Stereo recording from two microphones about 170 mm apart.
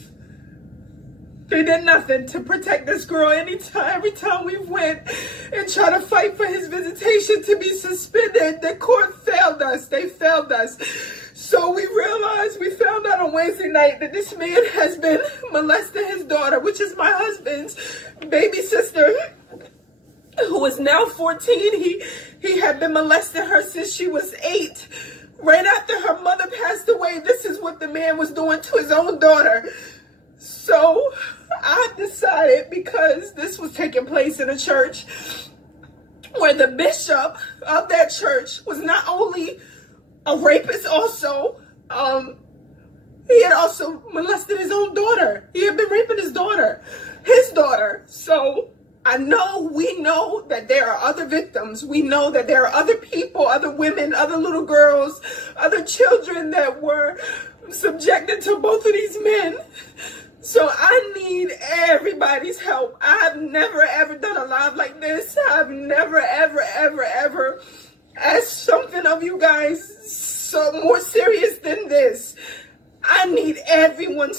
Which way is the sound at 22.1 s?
60° left (ahead or behind).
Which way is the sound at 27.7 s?
65° left (ahead or behind).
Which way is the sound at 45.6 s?
60° left (ahead or behind).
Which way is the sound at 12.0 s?
60° left (ahead or behind).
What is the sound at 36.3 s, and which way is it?
A woman's voice, 60° left (ahead or behind).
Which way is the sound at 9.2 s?
60° left (ahead or behind).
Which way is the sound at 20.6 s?
60° left (ahead or behind).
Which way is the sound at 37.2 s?
60° left (ahead or behind).